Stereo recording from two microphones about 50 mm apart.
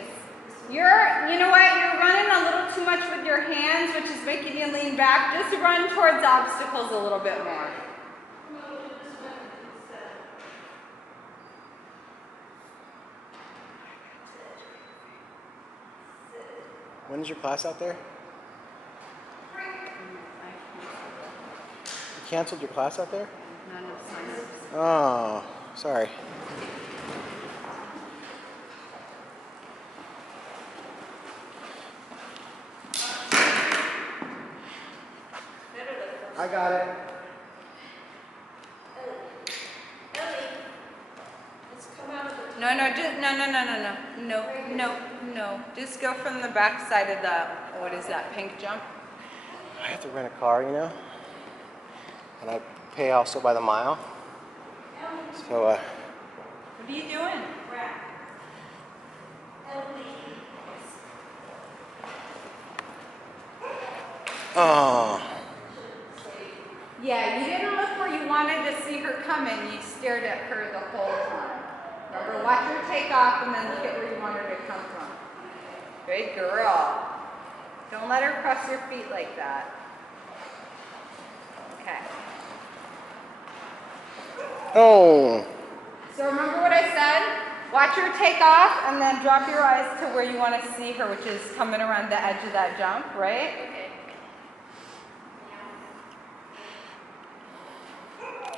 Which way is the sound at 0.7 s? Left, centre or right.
Left.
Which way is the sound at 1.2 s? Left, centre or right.
Left.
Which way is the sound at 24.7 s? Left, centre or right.
Centre.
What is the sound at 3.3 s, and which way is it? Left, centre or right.
A woman's voice, left.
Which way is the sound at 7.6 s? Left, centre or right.
Centre.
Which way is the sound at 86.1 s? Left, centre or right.
Centre.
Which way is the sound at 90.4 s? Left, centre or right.
Right.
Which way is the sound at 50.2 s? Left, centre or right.
Centre.